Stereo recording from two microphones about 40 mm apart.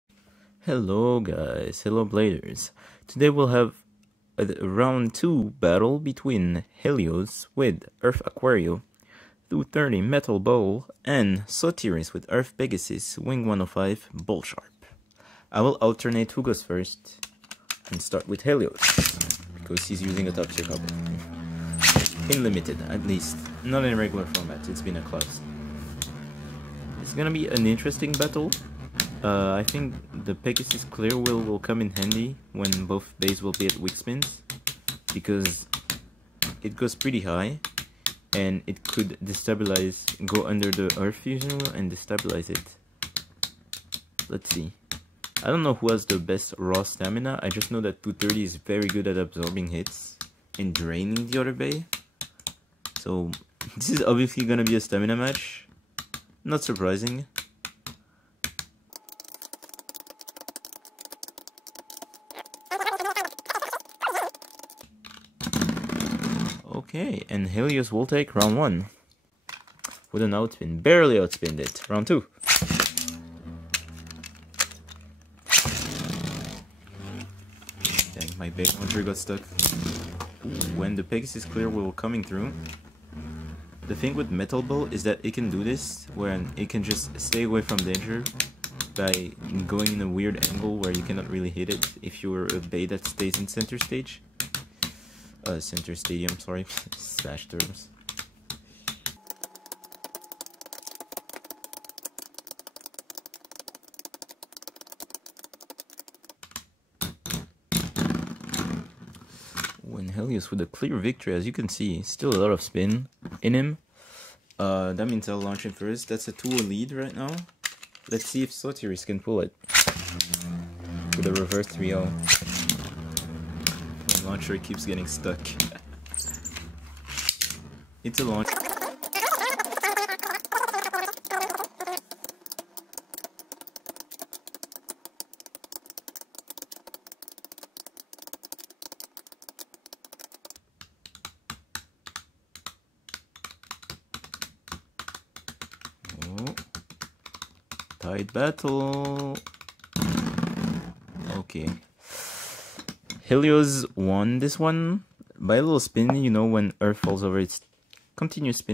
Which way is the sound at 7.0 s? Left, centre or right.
Right.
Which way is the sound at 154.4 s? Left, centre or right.
Left.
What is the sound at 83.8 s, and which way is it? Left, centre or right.
Speech, centre.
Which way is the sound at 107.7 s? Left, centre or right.
Left.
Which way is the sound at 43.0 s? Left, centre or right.
Left.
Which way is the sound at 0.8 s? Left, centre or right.
Right.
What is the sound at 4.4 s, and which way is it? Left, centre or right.
Speech, centre.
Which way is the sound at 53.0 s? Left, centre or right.
Centre.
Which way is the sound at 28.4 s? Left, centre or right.
Left.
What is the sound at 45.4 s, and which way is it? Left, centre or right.
Speech, right.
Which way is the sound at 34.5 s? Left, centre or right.
Left.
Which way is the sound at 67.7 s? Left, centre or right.
Right.